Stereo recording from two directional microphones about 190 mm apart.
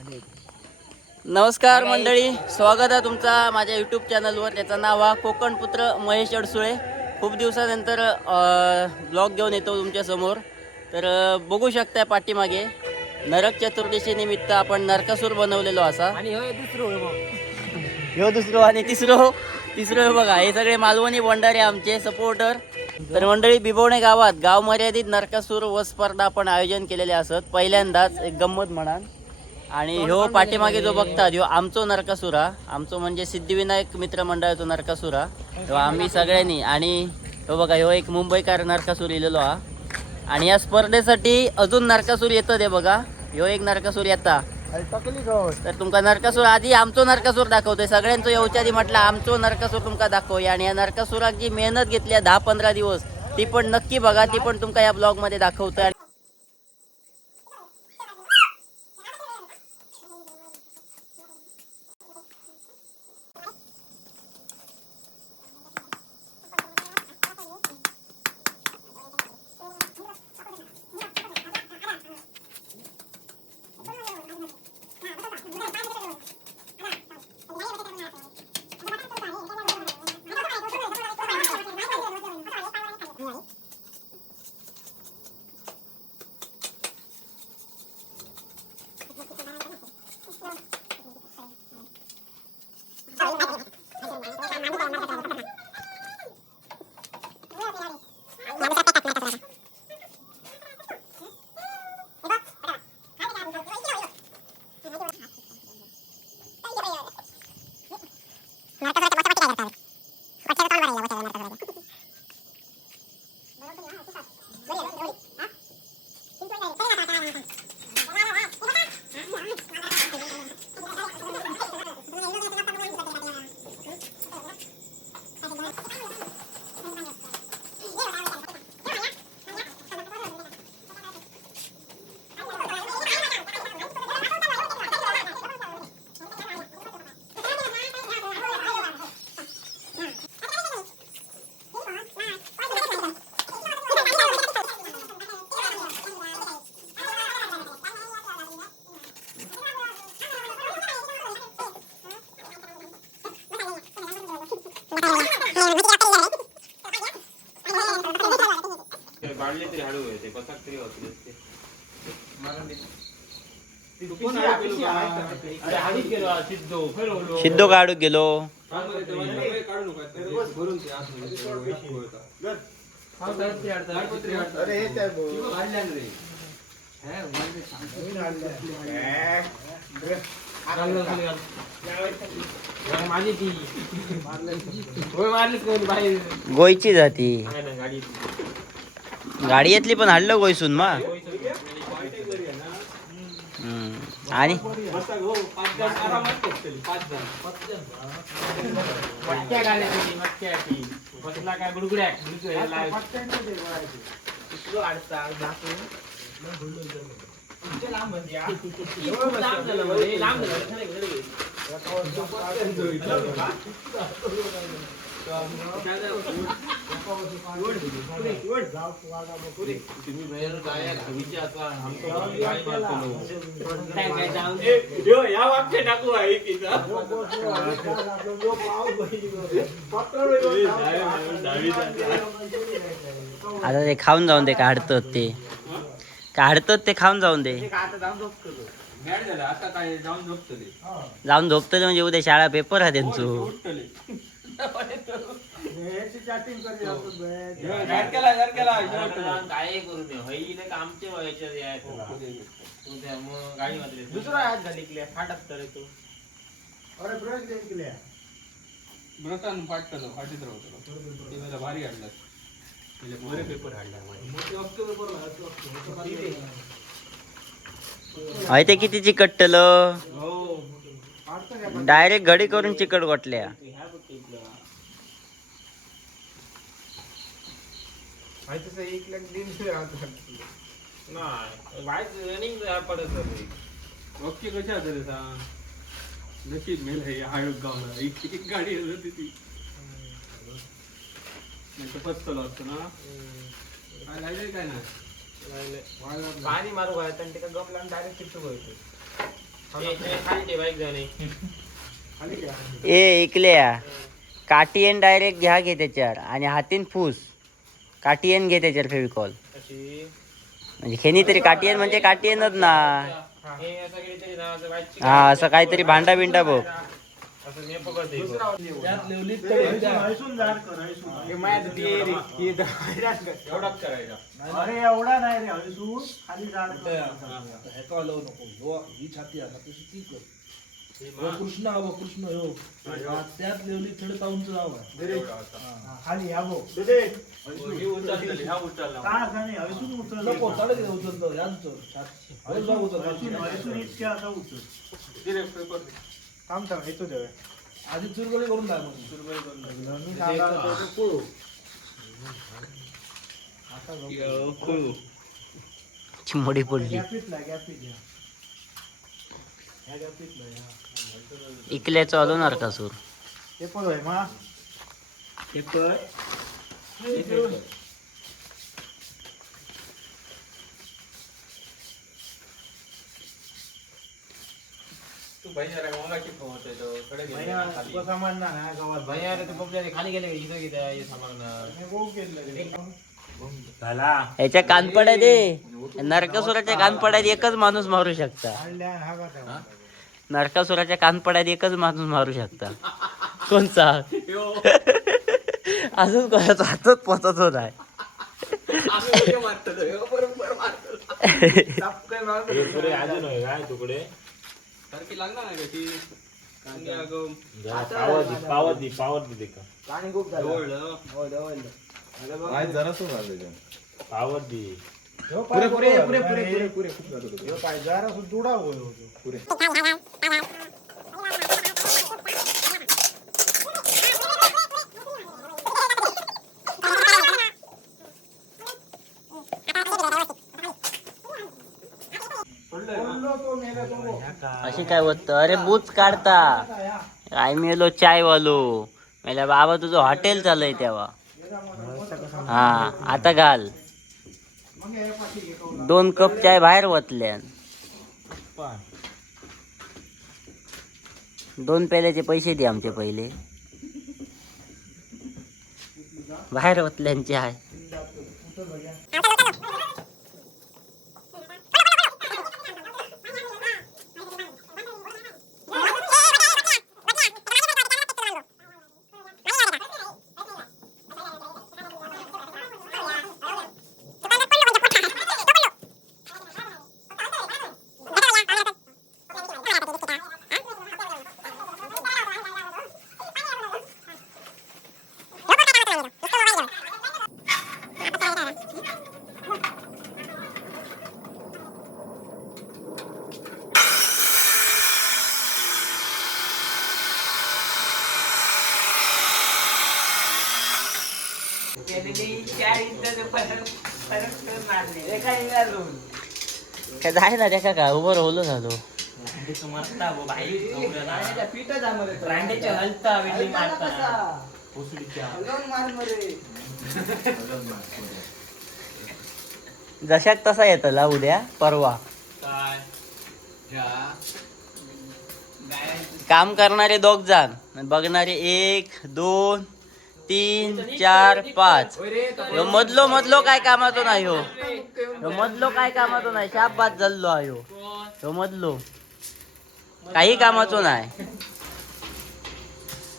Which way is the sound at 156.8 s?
Centre (ahead or behind).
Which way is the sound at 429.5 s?
Centre (ahead or behind).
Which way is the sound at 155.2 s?
15° right (ahead or behind).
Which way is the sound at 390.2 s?
10° right (ahead or behind).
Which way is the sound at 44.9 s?
10° left (ahead or behind).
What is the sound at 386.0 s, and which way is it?
A man's voice, centre (ahead or behind).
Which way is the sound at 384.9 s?
10° left (ahead or behind).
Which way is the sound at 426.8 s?
Centre (ahead or behind).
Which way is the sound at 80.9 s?
10° right (ahead or behind).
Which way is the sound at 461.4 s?
Centre (ahead or behind).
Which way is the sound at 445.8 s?
10° right (ahead or behind).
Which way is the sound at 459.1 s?
Centre (ahead or behind).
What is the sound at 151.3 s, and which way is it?
Cat, 5° left (ahead or behind).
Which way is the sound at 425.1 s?
15° right (ahead or behind).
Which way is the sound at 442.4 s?
5° right (ahead or behind).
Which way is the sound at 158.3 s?
15° right (ahead or behind).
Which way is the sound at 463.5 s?
5° right (ahead or behind).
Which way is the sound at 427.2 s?
15° right (ahead or behind).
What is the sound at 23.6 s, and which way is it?
Speech, 5° left (ahead or behind).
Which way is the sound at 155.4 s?
Centre (ahead or behind).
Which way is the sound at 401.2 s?
10° right (ahead or behind).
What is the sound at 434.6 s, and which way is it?
Speech, 20° right (ahead or behind).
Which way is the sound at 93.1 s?
15° right (ahead or behind).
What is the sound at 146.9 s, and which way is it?
Fowl, 10° left (ahead or behind).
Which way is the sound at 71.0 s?
5° right (ahead or behind).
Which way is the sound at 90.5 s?
5° left (ahead or behind).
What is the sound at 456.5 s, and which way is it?
Speech, 5° left (ahead or behind).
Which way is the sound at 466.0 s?
Centre (ahead or behind).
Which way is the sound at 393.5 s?
5° left (ahead or behind).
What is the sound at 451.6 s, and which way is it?
Speech, 15° right (ahead or behind).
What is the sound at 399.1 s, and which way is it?
Speech, 5° left (ahead or behind).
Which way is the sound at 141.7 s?
10° right (ahead or behind).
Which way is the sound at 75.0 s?
5° right (ahead or behind).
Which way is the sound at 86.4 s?
5° right (ahead or behind).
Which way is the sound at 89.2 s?
10° left (ahead or behind).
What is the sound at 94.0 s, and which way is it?
Chicken, centre (ahead or behind).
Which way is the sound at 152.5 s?
Centre (ahead or behind).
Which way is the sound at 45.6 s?
Centre (ahead or behind).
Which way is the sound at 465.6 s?
20° right (ahead or behind).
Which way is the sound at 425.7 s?
5° left (ahead or behind).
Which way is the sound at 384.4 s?
5° right (ahead or behind).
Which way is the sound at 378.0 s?
40° right (ahead or behind).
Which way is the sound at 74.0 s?
5° right (ahead or behind).